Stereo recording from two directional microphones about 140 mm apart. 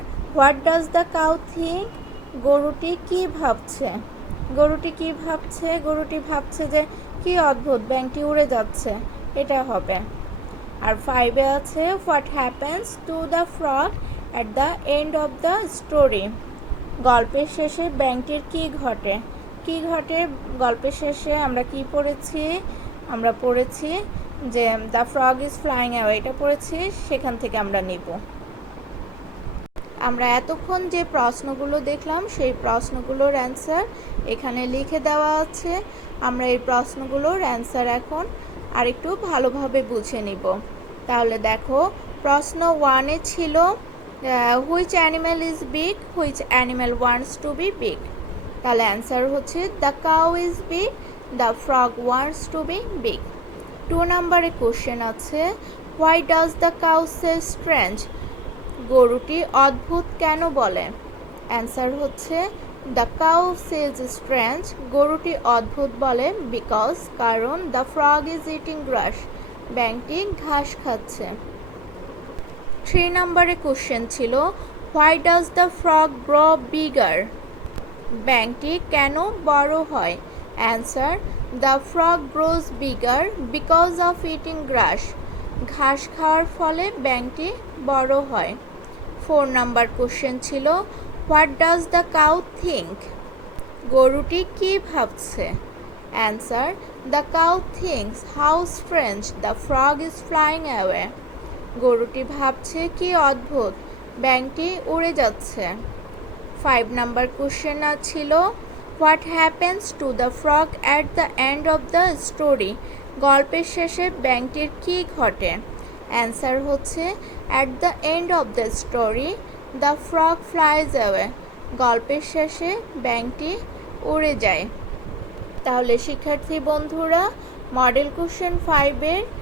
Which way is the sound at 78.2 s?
45° right (ahead or behind).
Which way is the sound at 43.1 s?
30° right (ahead or behind).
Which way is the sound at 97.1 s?
30° right (ahead or behind).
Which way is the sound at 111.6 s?
40° right (ahead or behind).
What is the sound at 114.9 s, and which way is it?
A woman's voice, 40° right (ahead or behind).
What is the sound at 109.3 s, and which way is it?
A woman's voice, 35° right (ahead or behind).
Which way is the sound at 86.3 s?
30° right (ahead or behind).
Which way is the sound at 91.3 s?
35° right (ahead or behind).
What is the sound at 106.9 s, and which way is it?
A woman's voice, 35° right (ahead or behind).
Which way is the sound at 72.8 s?
35° right (ahead or behind).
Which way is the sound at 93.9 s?
45° right (ahead or behind).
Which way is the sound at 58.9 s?
30° right (ahead or behind).